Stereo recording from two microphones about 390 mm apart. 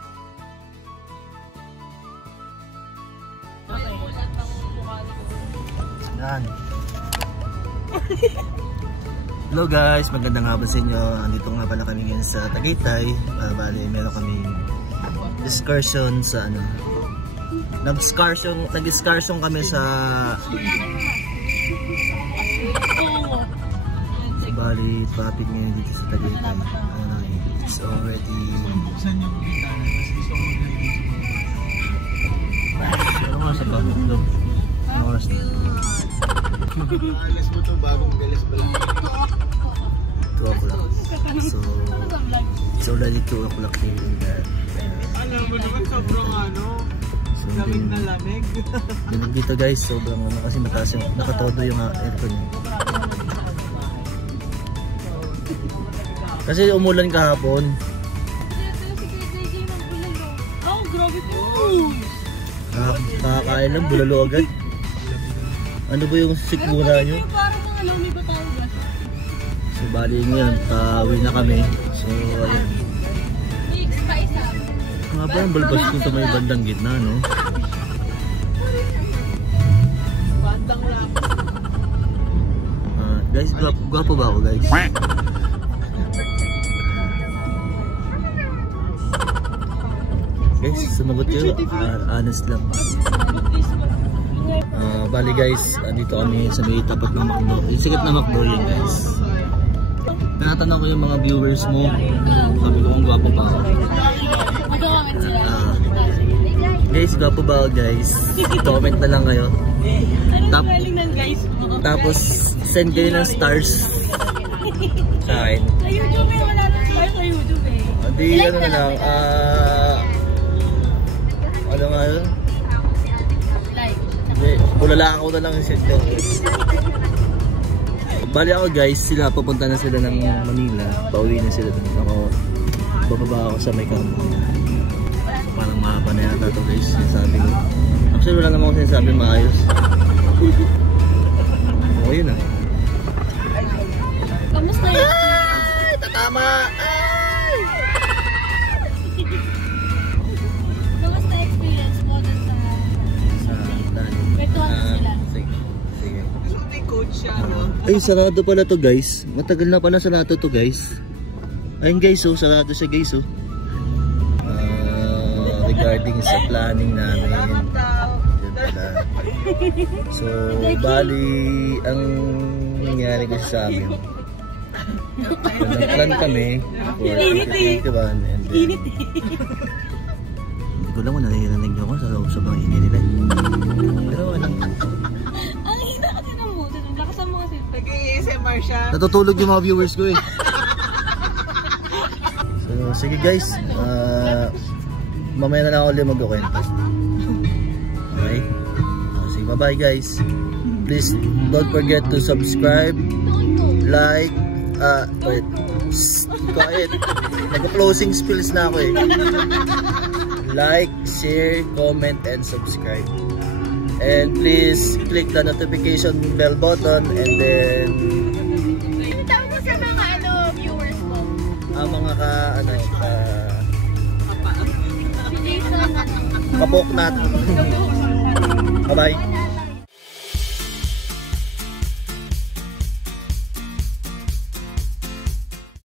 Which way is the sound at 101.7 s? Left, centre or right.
Left.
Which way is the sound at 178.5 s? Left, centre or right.
Left.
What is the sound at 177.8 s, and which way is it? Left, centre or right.
Speech, centre.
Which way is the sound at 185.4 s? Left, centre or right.
Left.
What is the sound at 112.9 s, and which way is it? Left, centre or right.
Speech, left.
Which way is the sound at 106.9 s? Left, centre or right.
Centre.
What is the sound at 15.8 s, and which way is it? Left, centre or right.
Speech, centre.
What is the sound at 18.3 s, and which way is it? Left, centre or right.
Speech, centre.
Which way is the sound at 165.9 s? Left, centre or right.
Centre.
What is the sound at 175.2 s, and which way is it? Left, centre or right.
Speech, left.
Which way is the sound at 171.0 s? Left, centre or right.
Centre.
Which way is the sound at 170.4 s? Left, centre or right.
Centre.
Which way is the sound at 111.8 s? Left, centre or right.
Centre.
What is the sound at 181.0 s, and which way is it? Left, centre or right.
Speech, centre.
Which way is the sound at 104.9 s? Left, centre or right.
Left.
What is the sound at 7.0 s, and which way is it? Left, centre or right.
Music, centre.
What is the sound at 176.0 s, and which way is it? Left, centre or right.
Speech, centre.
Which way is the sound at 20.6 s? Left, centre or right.
Centre.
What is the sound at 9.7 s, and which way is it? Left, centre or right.
Speech, centre.